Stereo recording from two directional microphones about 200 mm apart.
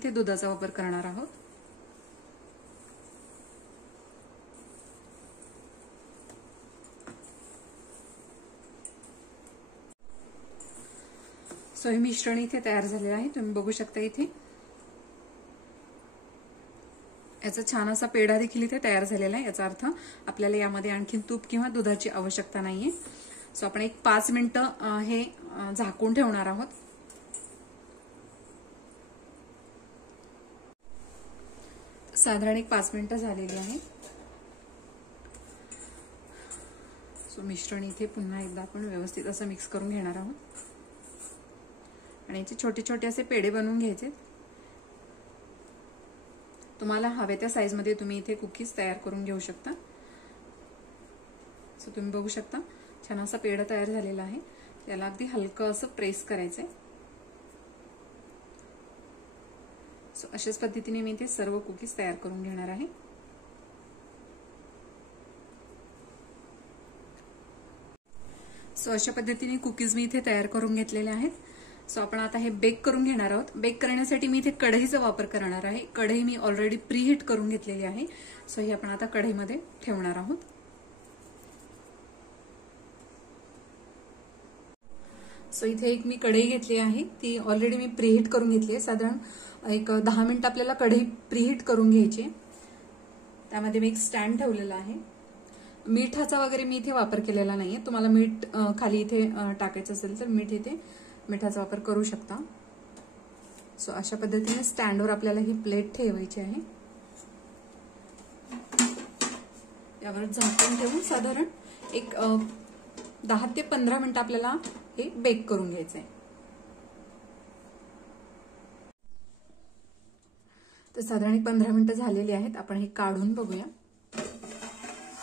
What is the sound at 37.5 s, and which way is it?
A woman's voice, 55° left (ahead or behind).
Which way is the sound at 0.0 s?
55° left (ahead or behind).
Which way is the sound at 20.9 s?
60° left (ahead or behind).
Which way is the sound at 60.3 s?
55° left (ahead or behind).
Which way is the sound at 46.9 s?
60° left (ahead or behind).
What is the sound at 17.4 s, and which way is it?
A woman's voice, 55° left (ahead or behind).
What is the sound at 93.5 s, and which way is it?
A woman's voice, 30° left (ahead or behind).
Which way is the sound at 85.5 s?
10° left (ahead or behind).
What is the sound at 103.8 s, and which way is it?
A woman's voice, 15° left (ahead or behind).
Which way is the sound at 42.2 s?
55° left (ahead or behind).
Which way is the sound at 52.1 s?
60° left (ahead or behind).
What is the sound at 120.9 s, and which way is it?
A woman's voice, 15° left (ahead or behind).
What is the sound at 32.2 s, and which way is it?
A woman's voice, 40° left (ahead or behind).